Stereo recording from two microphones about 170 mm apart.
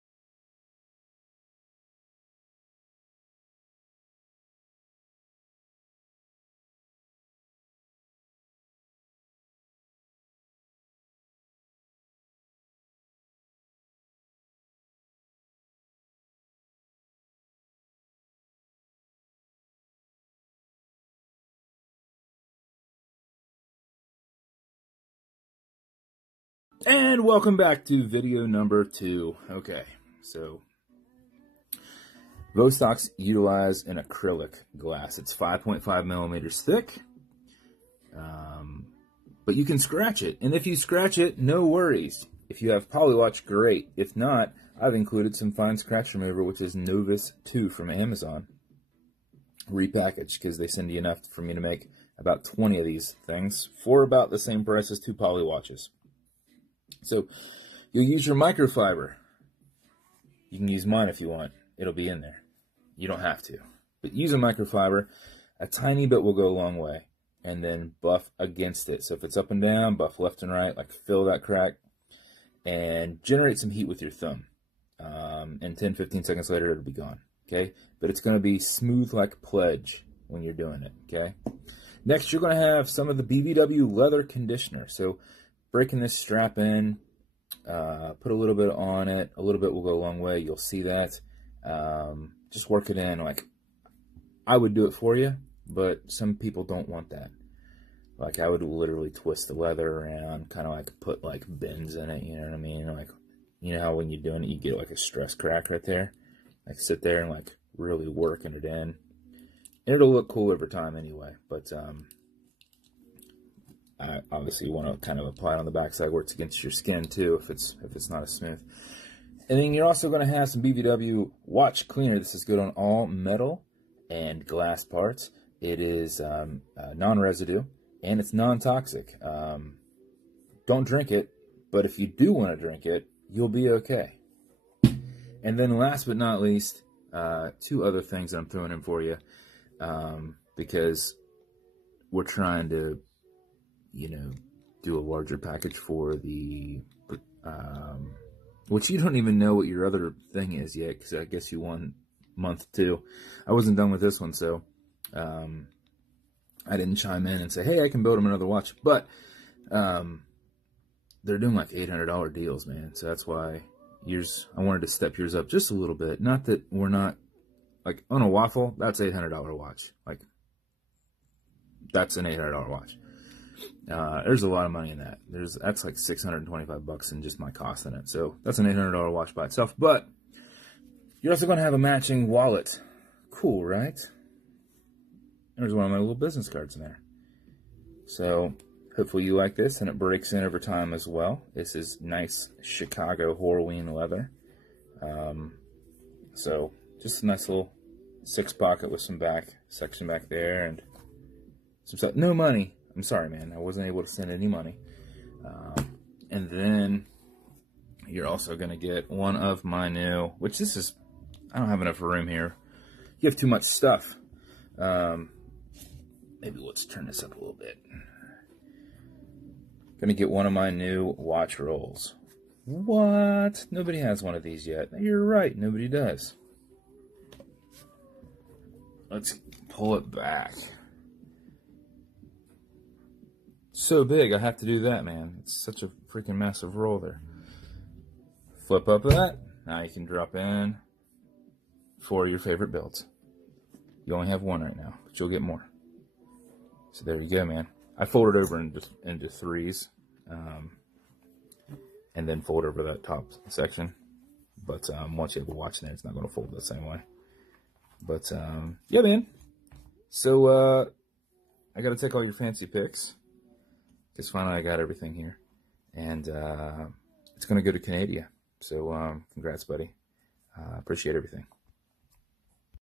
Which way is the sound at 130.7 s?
20° left (ahead or behind).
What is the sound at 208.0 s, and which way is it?
Speech, 10° left (ahead or behind).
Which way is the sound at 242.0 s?
25° left (ahead or behind).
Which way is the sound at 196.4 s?
20° left (ahead or behind).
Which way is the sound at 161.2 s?
20° left (ahead or behind).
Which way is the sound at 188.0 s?
20° left (ahead or behind).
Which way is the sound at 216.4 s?
20° left (ahead or behind).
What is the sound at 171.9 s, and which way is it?
Speech, 20° left (ahead or behind).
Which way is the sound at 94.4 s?
20° left (ahead or behind).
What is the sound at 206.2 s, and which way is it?
Speech, 15° left (ahead or behind).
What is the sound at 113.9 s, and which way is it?
Speech, 30° left (ahead or behind).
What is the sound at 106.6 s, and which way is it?
Speech, 20° left (ahead or behind).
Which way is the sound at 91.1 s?
20° left (ahead or behind).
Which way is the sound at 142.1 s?
20° left (ahead or behind).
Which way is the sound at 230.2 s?
20° left (ahead or behind).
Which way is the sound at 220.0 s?
10° left (ahead or behind).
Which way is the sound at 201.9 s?
15° left (ahead or behind).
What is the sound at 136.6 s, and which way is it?
Speech, 20° left (ahead or behind).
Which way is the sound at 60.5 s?
20° left (ahead or behind).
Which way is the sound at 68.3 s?
25° left (ahead or behind).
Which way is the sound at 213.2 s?
15° left (ahead or behind).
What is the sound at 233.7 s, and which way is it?
Speech, 30° left (ahead or behind).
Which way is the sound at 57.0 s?
30° left (ahead or behind).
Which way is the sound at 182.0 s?
15° left (ahead or behind).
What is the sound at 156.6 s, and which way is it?
Speech, 20° left (ahead or behind).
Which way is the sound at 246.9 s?
20° left (ahead or behind).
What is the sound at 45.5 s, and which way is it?
Speech, 20° left (ahead or behind).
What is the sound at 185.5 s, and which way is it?
Speech, 20° left (ahead or behind).